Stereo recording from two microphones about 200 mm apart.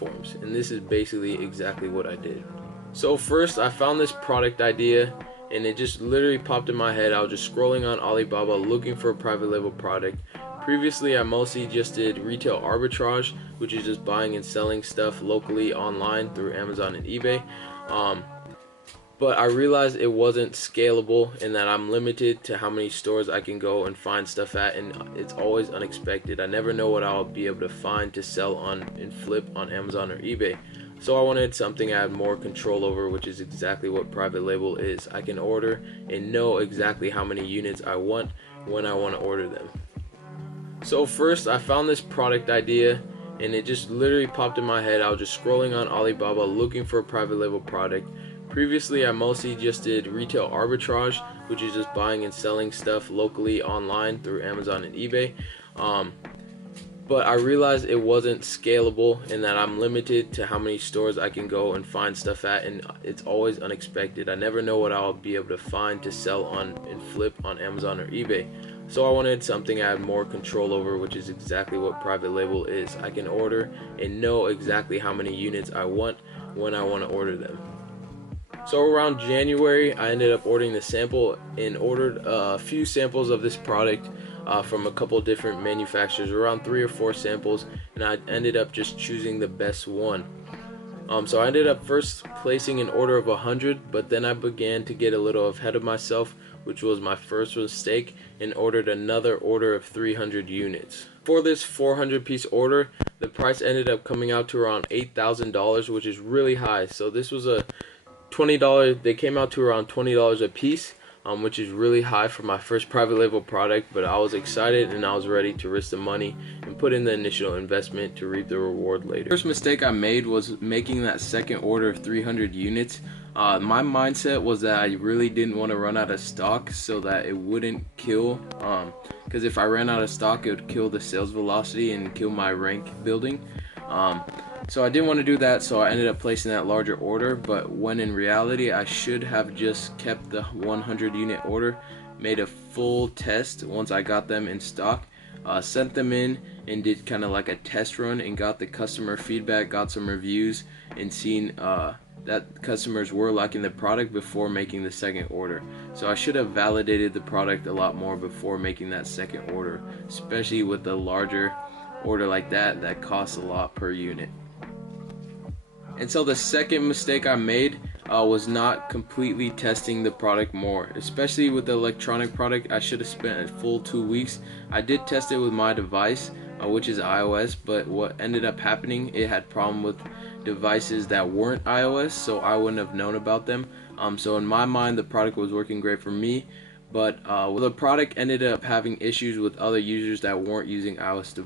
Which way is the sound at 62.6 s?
10° left (ahead or behind).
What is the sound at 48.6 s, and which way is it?
Speech, 10° left (ahead or behind).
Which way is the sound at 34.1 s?
15° left (ahead or behind).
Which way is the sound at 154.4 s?
10° left (ahead or behind).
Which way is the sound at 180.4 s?
5° left (ahead or behind).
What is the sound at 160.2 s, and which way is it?
Speech, 10° left (ahead or behind).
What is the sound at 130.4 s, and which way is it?
Speech, 10° left (ahead or behind).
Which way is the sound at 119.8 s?
10° left (ahead or behind).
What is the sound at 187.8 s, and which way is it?
Speech, 10° left (ahead or behind).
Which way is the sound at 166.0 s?
10° left (ahead or behind).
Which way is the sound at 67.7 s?
15° left (ahead or behind).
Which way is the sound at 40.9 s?
10° left (ahead or behind).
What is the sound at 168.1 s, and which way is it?
Speech, 5° left (ahead or behind).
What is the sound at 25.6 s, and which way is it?
Speech, 10° left (ahead or behind).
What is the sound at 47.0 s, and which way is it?
Speech, 20° left (ahead or behind).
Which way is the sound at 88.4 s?
10° left (ahead or behind).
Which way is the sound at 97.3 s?
10° left (ahead or behind).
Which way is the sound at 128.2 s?
35° left (ahead or behind).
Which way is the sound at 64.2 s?
10° left (ahead or behind).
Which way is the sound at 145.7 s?
10° left (ahead or behind).